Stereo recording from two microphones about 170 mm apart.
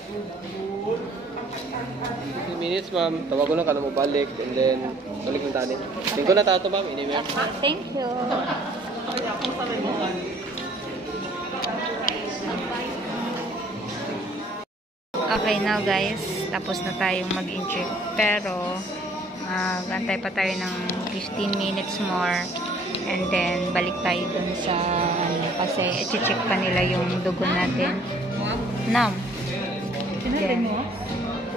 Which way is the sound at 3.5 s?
15° right (ahead or behind).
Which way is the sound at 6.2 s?
20° right (ahead or behind).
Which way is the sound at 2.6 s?
5° right (ahead or behind).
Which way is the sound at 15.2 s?
Centre (ahead or behind).